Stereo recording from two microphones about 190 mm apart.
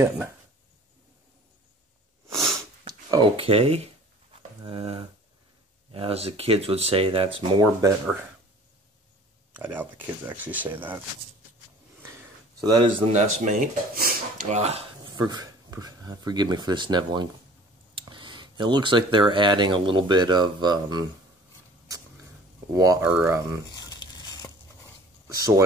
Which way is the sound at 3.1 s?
25° right (ahead or behind).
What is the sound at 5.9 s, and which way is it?
Speech, 30° right (ahead or behind).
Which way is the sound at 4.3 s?
30° right (ahead or behind).